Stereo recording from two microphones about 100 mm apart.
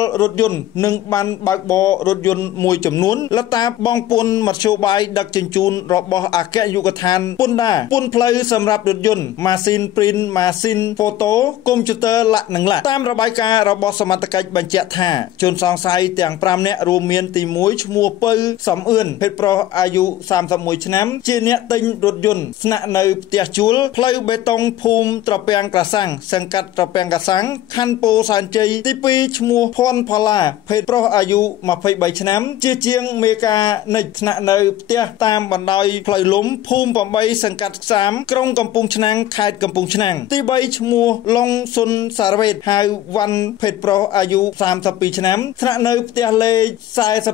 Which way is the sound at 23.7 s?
50° left (ahead or behind).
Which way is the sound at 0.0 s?
30° left (ahead or behind).